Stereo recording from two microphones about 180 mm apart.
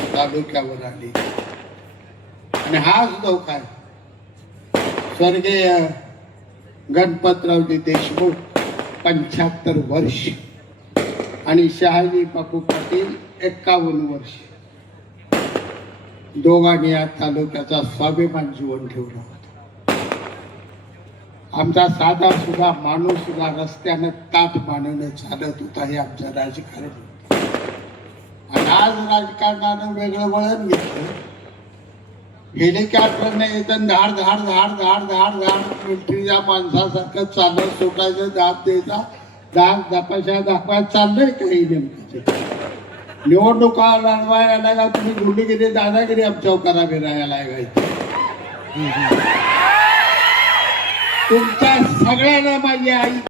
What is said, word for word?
तालुक्यावर आली आणि हाच धोका आहे. स्वर्गीय गणपतरावजी देशमुख पंच्याहत्तर वर्ष आणि शहाजी बापू पाटील एक्कावन्न वर्ष. दोघांनी या तालुक्याचा स्वाभिमान जीवन ठेवला होता. आमचा साधा सुद्धा माणूस सुद्धा रस्त्यानं ताट मानवणे चालत होता. हे आमचं राजकारण होतं. आणि आज राजकारणानं वेगळं वळण घेतलं. हेलिकॉप्टरने येतं धाड धाड धाड धाड धाड धाड मिलिटरीच्या माणसासारखं चालत सुटायचं, दाब द्यायचा, दाग दापाशा दाखवायला चाललंय काही नेमकं. निवडणुका लढवायला लागा तुम्ही गुंडगिरी दादागिरी आमच्यावर करावी राहायला लागायची. तुमच्या सगळ्यांना माझी आई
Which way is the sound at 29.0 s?
85° left.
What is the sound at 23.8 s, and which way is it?
A man's voice, 85° left.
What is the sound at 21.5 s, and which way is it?
A man's voice, 90° left.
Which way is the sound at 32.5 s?
90° left.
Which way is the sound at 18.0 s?
80° left.